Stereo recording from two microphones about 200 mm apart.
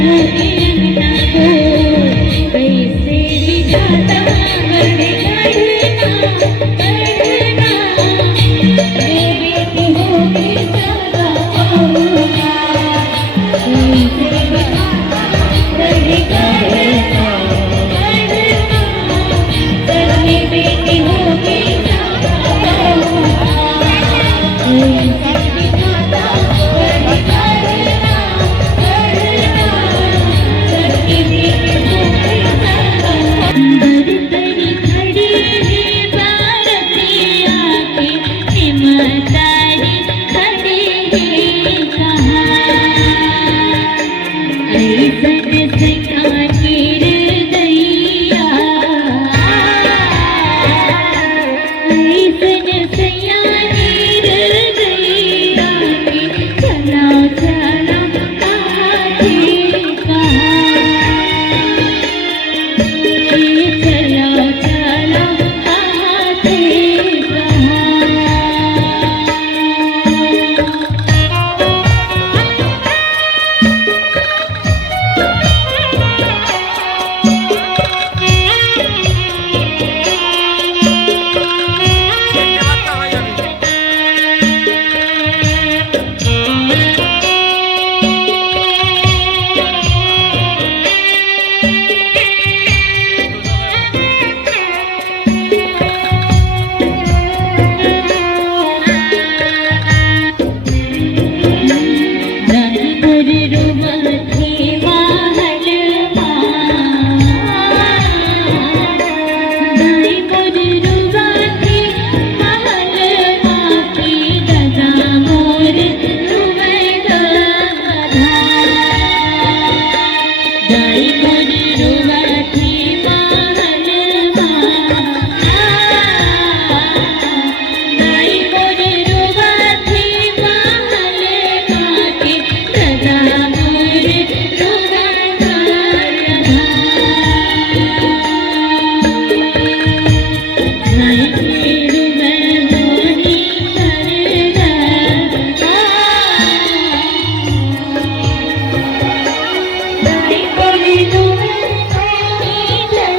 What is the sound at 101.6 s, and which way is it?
Music, 70° left (ahead or behind).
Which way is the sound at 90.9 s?
35° left (ahead or behind).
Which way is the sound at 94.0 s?
60° left (ahead or behind).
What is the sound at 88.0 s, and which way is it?
Music, 40° left (ahead or behind).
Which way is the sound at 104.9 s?
65° left (ahead or behind).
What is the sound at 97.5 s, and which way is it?
Music, 55° left (ahead or behind).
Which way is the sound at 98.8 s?
65° left (ahead or behind).